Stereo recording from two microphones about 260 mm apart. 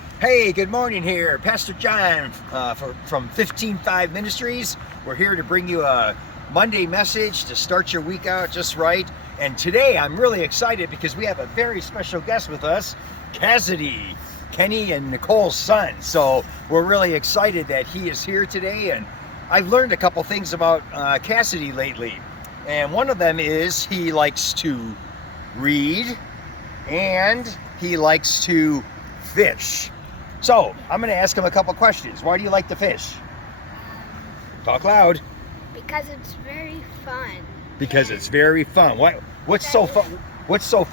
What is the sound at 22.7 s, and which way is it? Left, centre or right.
Speech, centre.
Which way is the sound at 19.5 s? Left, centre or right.
Centre.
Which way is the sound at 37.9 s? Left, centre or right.
Left.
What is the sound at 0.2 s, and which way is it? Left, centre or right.
Speech, centre.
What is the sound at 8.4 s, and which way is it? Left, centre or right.
A man's voice, centre.